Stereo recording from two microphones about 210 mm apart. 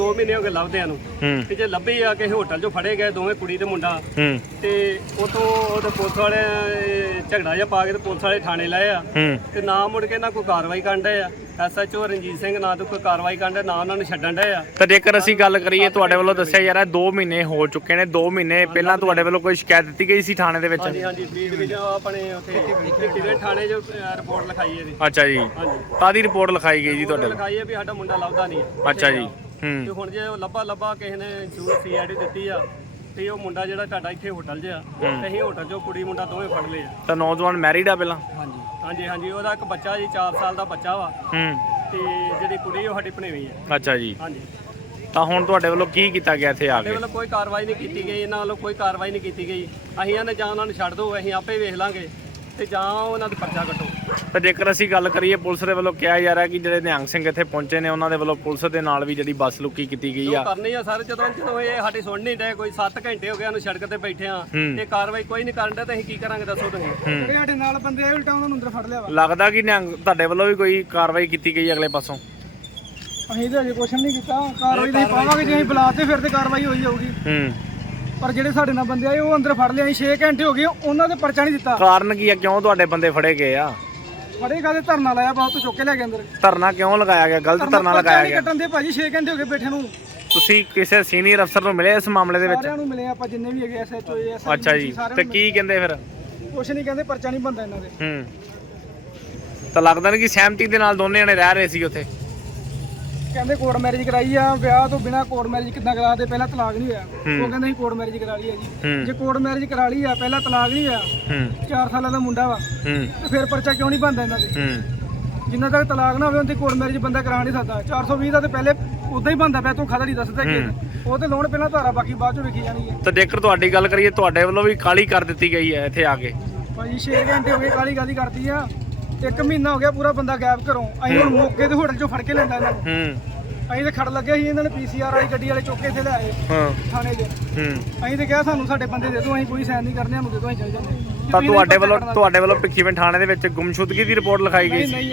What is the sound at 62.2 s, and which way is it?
Speech, 5° right (ahead or behind).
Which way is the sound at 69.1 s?
5° right (ahead or behind).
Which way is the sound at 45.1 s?
5° right (ahead or behind).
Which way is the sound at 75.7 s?
5° right (ahead or behind).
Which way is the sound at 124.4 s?
5° right (ahead or behind).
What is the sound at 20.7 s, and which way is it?
A man's voice, 10° right (ahead or behind).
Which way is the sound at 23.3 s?
5° right (ahead or behind).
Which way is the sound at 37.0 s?
10° right (ahead or behind).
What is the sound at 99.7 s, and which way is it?
Speech, centre (ahead or behind).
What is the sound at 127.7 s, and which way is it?
A man's voice, 10° right (ahead or behind).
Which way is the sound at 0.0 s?
10° right (ahead or behind).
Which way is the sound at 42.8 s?
10° right (ahead or behind).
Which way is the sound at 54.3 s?
10° right (ahead or behind).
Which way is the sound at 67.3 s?
35° right (ahead or behind).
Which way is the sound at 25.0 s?
5° right (ahead or behind).